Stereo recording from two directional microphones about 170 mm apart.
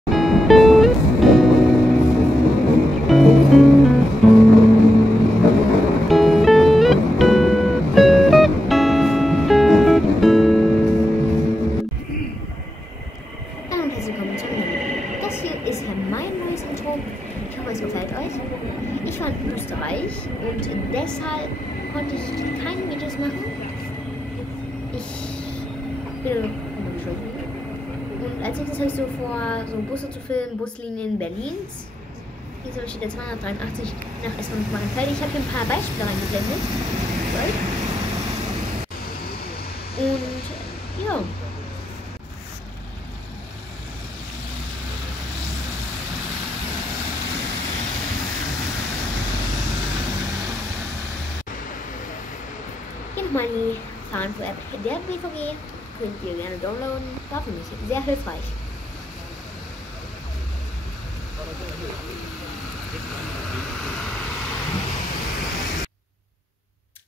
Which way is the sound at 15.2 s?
15° left (ahead or behind).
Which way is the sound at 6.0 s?
Centre (ahead or behind).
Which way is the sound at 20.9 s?
5° left (ahead or behind).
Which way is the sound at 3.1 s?
Centre (ahead or behind).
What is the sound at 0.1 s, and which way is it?
Music, centre (ahead or behind).